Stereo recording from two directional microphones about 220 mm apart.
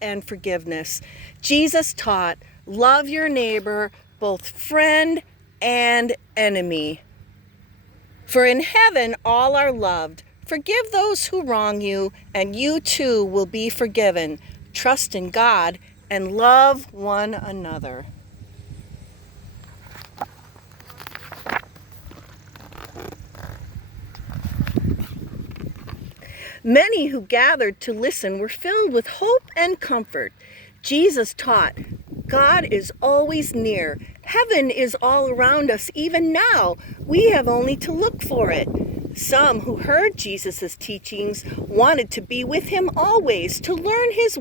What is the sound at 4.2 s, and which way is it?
Speech, 30° left (ahead or behind).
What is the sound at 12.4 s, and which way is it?
Speech, 30° left (ahead or behind).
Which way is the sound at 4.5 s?
40° left (ahead or behind).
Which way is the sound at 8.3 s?
45° left (ahead or behind).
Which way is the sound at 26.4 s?
40° left (ahead or behind).